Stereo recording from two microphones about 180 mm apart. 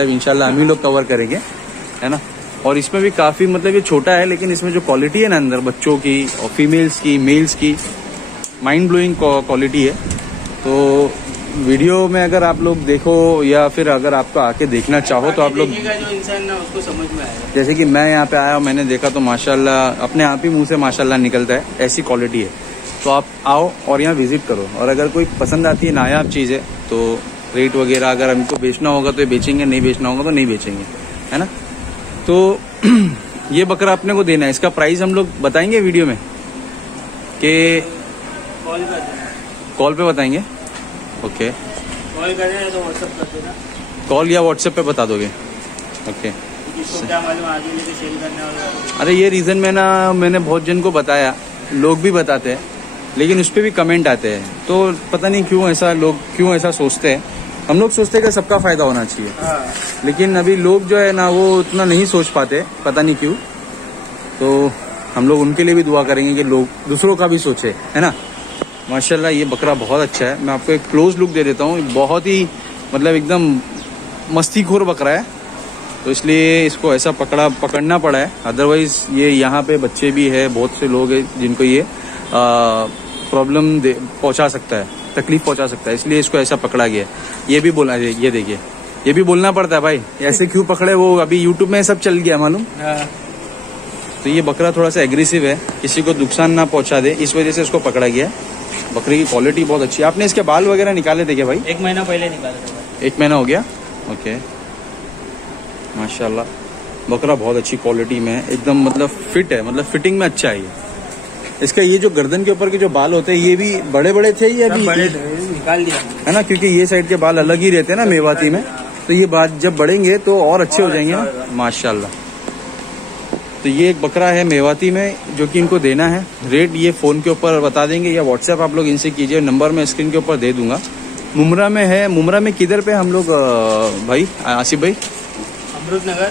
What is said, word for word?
इंशाल्लाह हम ही लोग कवर करेंगे, है ना। और इसमें भी काफी मतलब ये छोटा है, लेकिन इसमें जो क्वालिटी है ना अंदर बच्चों की और फीमेल्स की, मेल्स की, माइंड ब्लोइंग क्वालिटी है। तो वीडियो में अगर आप लोग देखो या फिर अगर आपको आके देखना चाहो तो आप लोग जो इंसान ना उसको समझ में आएगा। जैसे कि मैं यहाँ पे आया और मैंने देखा तो माशाल्लाह अपने आप ही मुंह से माशाल्लाह निकलता है, ऐसी क्वालिटी है। तो आप आओ और यहाँ विजिट करो, और अगर कोई पसंद आती है नायाब चीज़ है तो रेट वगैरह अगर हमको बेचना होगा तो बेचेंगे, नहीं बेचना होगा तो नहीं बेचेंगे, है ना। तो ये बकरा अपने को देना है, इसका प्राइस हम लोग बताएंगे वीडियो में कि कॉल पे कॉल पे बताएंगे। ओके, कॉल करना तो व्हाट्सएप कर देना, कॉल या व्हाट्सएप पे बता दोगे। ओके, क्या मालूम आगे लेके सेल करने वाला। अरे ये रीजन में ना मैंने बहुत जन को बताया, लोग भी बताते हैं, लेकिन उस पर भी कमेंट आते हैं, तो पता नहीं क्यों ऐसा लोग क्यों ऐसा सोचते हैं। हम लोग सोचते हैं कि सबका फायदा होना चाहिए, लेकिन अभी लोग जो है ना वो उतना नहीं सोच पाते, पता नहीं क्यों। तो हम लोग उनके लिए भी दुआ करेंगे कि लोग दूसरों का भी सोचे, है ना। माशाल्लाह ये बकरा बहुत अच्छा है। मैं आपको एक क्लोज लुक दे देता हूँ। बहुत ही मतलब एकदम मस्तीखोर बकरा है, तो इसलिए इसको ऐसा पकड़ा पकड़ना पड़ा है। अदरवाइज ये यहाँ पे बच्चे भी है, बहुत से लोग हैं जिनको ये प्रॉब्लम पहुँचा सकता है, तकलीफ पहुँचा सकता है, इसलिए इसको ऐसा पकड़ा गया है। ये भी बोला, ये देखिए, ये भी बोलना पड़ता है भाई ऐसे क्यों पकड़े, वो अभी यूट्यूब में सब चल गया मालूम। तो ये बकरा थोड़ा सा एग्रेसिव है, किसी को नुकसान ना पहुँचा दे, इस वजह से इसको पकड़ा गया है। बकरी की क्वालिटी बहुत अच्छी है। आपने इसके बाल वगैरह निकाले थे क्या भाई? एक महीना पहले निकाले थे। एक महीना हो गया। ओके, माशाल्लाह बकरा बहुत अच्छी क्वालिटी में है, एकदम मतलब फिट है, मतलब फिटिंग में अच्छा है ये। इसका ये जो गर्दन के ऊपर के जो बाल होते हैं ये भी बड़े बड़े थे या भी बड़े निकाल दिया है ना, क्योंकि ये साइड के बाल अलग ही रहते हैं ना मेवाती में, तो ये बात जब बढ़ेंगे तो और अच्छे हो जाएंगे ना माशाल्लाह। तो ये एक बकरा है मेवाती में जो कि इनको देना है। रेट ये फ़ोन के ऊपर बता देंगे या व्हाट्सएप आप लोग इनसे कीजिए, नंबर मैं स्क्रीन के ऊपर दे दूंगा। मुमरा में है। मुमरा में किधर पे हम लोग भाई आसिफ भाई? अमृत नगर।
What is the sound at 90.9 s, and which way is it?
Speech, 10° right (ahead or behind).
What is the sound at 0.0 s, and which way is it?
Speech, 25° right (ahead or behind).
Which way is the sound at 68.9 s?
5° right (ahead or behind).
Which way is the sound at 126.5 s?
Centre (ahead or behind).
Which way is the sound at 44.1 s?
Centre (ahead or behind).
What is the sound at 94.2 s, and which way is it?
Speech, 5° right (ahead or behind).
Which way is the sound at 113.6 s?
15° right (ahead or behind).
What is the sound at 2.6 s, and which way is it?
Speech, centre (ahead or behind).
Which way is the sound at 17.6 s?
15° left (ahead or behind).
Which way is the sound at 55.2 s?
10° left (ahead or behind).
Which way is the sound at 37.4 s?
10° right (ahead or behind).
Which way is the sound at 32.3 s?
Centre (ahead or behind).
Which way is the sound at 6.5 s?
5° left (ahead or behind).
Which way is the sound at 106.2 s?
Centre (ahead or behind).